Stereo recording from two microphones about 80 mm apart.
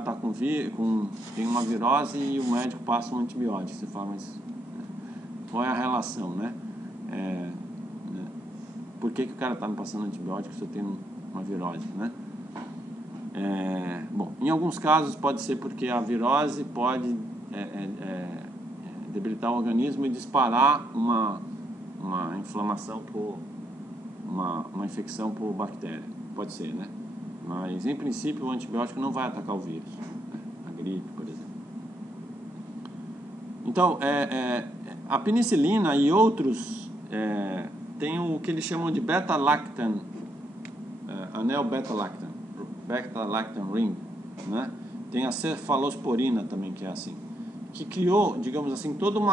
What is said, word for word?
tá com, com tem uma virose e o médico passa um antibiótico. Você fala, mas qual é a relação, né? É, né? Por que que o cara tá me passando antibiótico se eu tenho uma virose, né? É, bom, em alguns casos pode ser porque a virose pode é, é, é, debilitar o organismo e disparar uma, uma inflamação por uma, uma infecção por bactéria, pode ser, né? Mas em princípio o antibiótico não vai atacar o vírus, né? A gripe, por exemplo. Então, é, é, a penicilina e outros é, tem o que eles chamam de beta-lactam, é, anel beta-lactam, beta-lactam ring, né? Tem a cefalosporina também, que é assim, que criou, digamos assim, toda uma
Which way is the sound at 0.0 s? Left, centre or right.
Right.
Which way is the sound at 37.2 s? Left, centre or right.
Right.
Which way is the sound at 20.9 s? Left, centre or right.
Right.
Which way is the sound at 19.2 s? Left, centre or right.
Right.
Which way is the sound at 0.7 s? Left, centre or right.
Right.